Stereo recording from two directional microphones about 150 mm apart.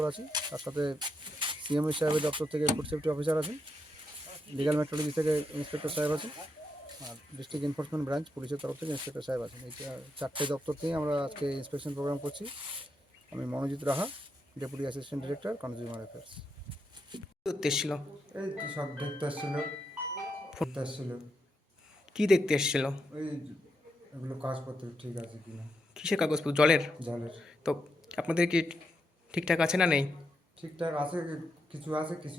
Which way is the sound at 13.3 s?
15° right (ahead or behind).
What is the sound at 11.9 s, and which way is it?
Speech, 20° right (ahead or behind).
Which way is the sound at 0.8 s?
30° right (ahead or behind).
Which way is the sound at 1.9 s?
35° right (ahead or behind).